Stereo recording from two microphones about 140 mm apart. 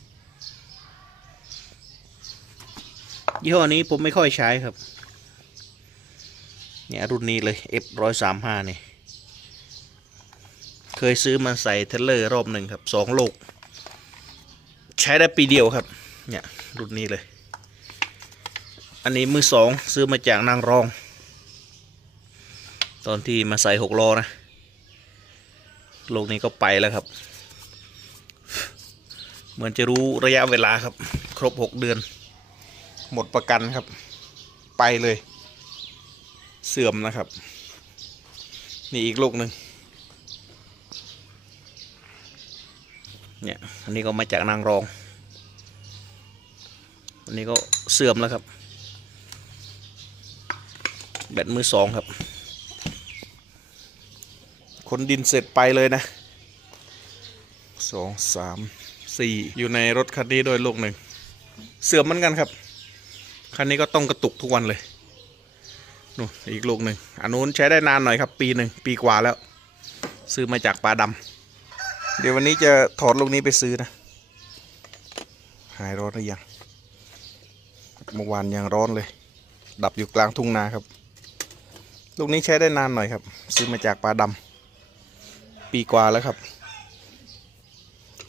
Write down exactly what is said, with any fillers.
ยี่ห้อนี้ผมไม่ค่อยใช้ครับเนี่ยรุ่นนี้เลย เอฟ หนึ่งร้อยสามสิบห้านี่เคยซื้อมาใส่เทเลอร์รอบหนึ่งครับสองลูกใช้ได้ปีเดียวครับเนี่ยรุ่นนี้เลยอันนี้มือสองซื้อมาจากนางรองตอนที่มาใส่หกล้อนะลูกนี้ก็ไปแล้วครับเหมือนจะรู้ระยะเวลาครับครบหกเดือนหมดประกันครับไปเลยเสื่อมนะครับนี่อีกลูกหนึ่งเนี่ยอันนี้ก็มาจากนางรองอันนี้ก็เสื่อมแล้วครับแบตมือสองครับขนดินเสร็จไปเลยนะสองสามสี่อยู่ในรถคันนี้ด้วยลูกหนึ่งเสื่อมเหมือนกันครับคันนี้ก็ต้องกระตุกทุกวันเลยนู่นอีกลูกหนึ่งอันนู้นใช้ได้นานหน่อยครับปีหนึ่งปีกว่าแล้วซื้อมาจากปลาดำเดี๋ยววันนี้จะถอดลูกนี้ไปซื้อนะหายร้อนหรือยังเมื่อวานยังร้อนเลยดับอยู่กลางทุ่งนาครับลูกนี้ใช้ได้นานหน่อยครับซื้อมาจากปลาดำปีกว่าแล้วครับ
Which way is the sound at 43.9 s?
30° right (ahead or behind).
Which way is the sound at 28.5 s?
10° left (ahead or behind).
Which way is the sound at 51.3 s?
25° right (ahead or behind).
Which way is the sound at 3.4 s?
15° right (ahead or behind).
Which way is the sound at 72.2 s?
15° left (ahead or behind).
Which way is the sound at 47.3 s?
5° right (ahead or behind).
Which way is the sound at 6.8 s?
5° right (ahead or behind).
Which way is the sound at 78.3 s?
5° left (ahead or behind).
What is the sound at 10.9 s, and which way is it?
Speech, centre (ahead or behind).